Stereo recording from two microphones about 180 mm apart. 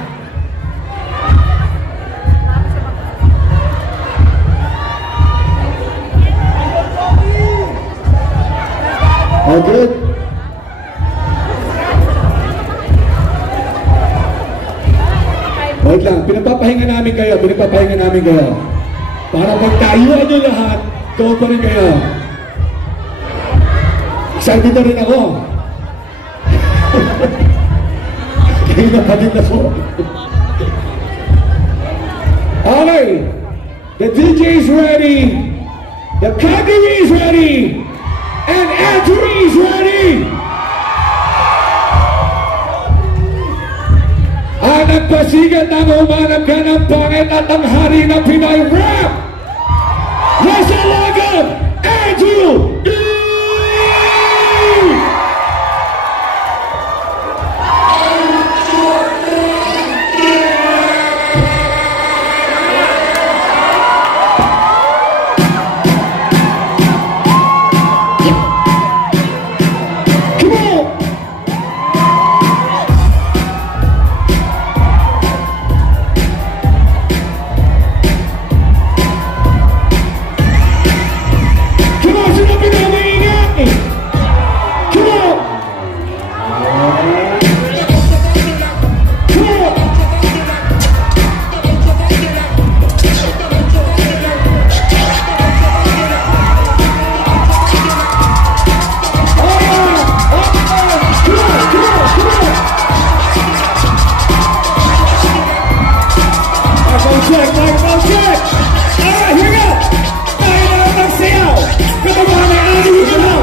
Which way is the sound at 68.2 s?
45° left (ahead or behind).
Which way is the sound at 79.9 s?
45° left (ahead or behind).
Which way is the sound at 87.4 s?
45° left (ahead or behind).